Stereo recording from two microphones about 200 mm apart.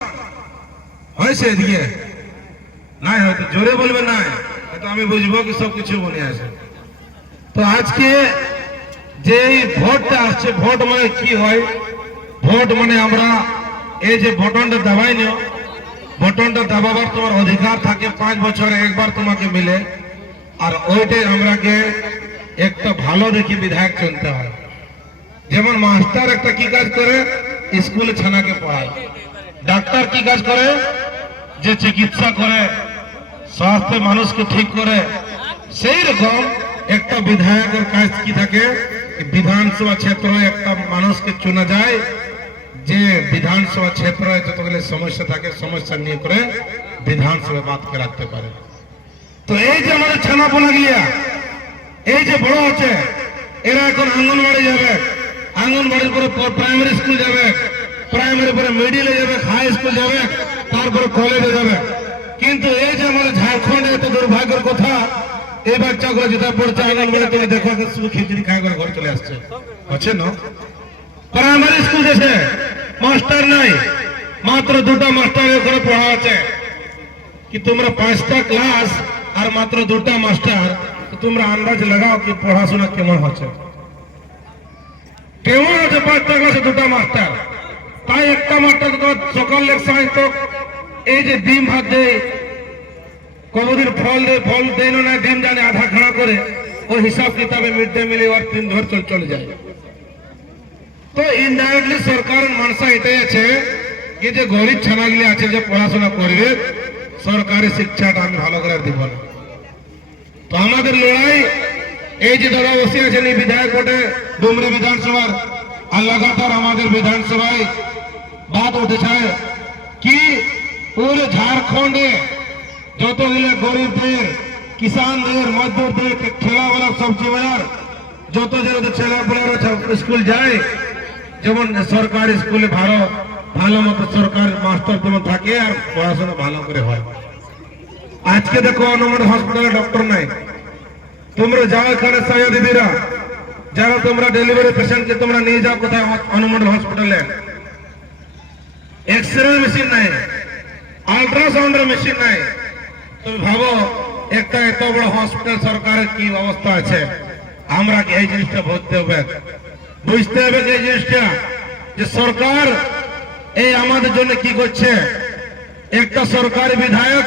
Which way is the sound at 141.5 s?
50° right (ahead or behind).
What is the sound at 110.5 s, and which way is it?
A man's voice, 55° right (ahead or behind).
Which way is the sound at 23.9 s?
55° right (ahead or behind).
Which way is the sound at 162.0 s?
65° right (ahead or behind).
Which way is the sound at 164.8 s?
50° right (ahead or behind).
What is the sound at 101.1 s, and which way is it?
A man's voice, 50° right (ahead or behind).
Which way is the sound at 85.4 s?
65° right (ahead or behind).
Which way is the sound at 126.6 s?
70° right (ahead or behind).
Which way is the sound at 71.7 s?
55° right (ahead or behind).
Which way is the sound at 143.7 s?
50° right (ahead or behind).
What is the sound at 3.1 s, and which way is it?
A man's voice, 50° right (ahead or behind).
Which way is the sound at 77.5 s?
55° right (ahead or behind).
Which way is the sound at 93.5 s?
70° right (ahead or behind).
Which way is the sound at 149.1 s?
65° right (ahead or behind).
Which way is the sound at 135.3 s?
50° right (ahead or behind).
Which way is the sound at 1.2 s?
55° right (ahead or behind).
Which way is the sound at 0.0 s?
55° right (ahead or behind).